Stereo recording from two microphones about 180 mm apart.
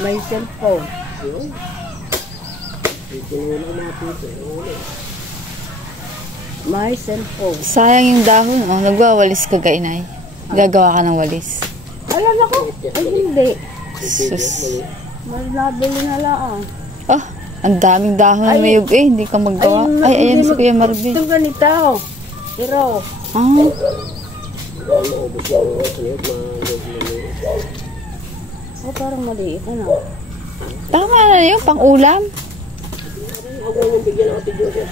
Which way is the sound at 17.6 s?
45° right (ahead or behind).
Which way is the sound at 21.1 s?
20° right (ahead or behind).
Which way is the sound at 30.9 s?
40° right (ahead or behind).